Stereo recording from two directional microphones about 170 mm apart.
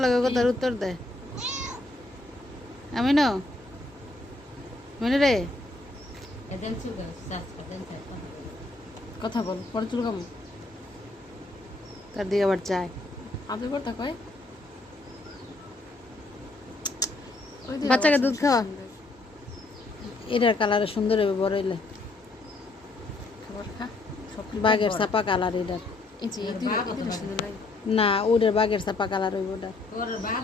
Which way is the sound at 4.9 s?
Centre (ahead or behind).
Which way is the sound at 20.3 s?
30° left (ahead or behind).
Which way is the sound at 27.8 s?
35° left (ahead or behind).